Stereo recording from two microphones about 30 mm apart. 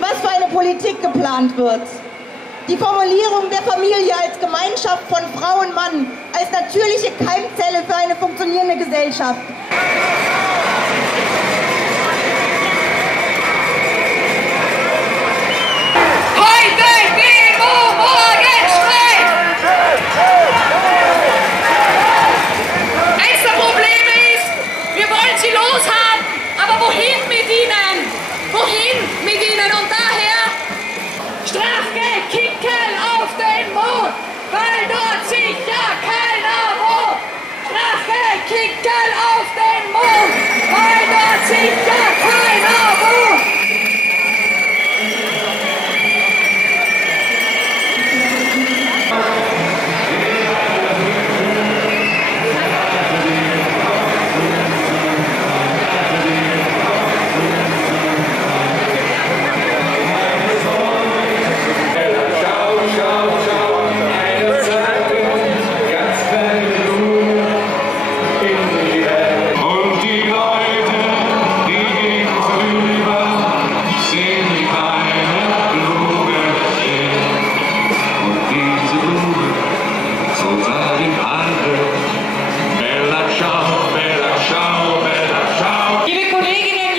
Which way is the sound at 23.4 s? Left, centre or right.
Centre.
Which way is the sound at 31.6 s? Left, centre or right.
Centre.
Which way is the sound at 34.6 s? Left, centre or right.
Centre.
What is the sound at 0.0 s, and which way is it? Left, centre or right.
A woman's voice, left.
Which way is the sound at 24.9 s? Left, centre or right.
Centre.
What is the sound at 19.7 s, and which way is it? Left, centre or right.
Basketball bounce, centre.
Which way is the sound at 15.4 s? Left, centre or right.
Centre.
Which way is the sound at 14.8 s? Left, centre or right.
Centre.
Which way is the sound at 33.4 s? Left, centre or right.
Centre.